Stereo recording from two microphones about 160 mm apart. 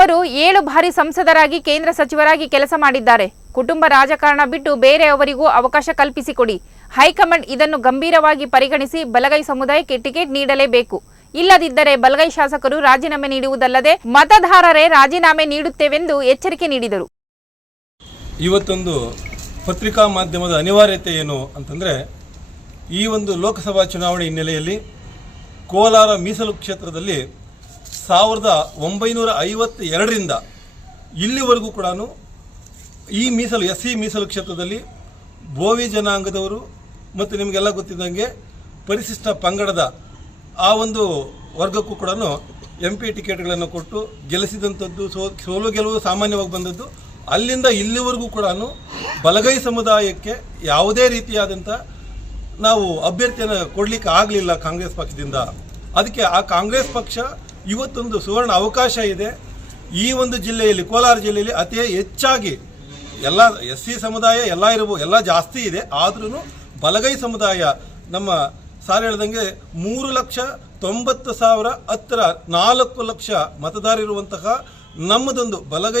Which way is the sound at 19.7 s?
5° left (ahead or behind).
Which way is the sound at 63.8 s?
5° left (ahead or behind).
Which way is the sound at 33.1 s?
5° left (ahead or behind).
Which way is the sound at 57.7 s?
10° left (ahead or behind).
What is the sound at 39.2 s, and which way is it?
A man's voice, 10° left (ahead or behind).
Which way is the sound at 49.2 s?
10° left (ahead or behind).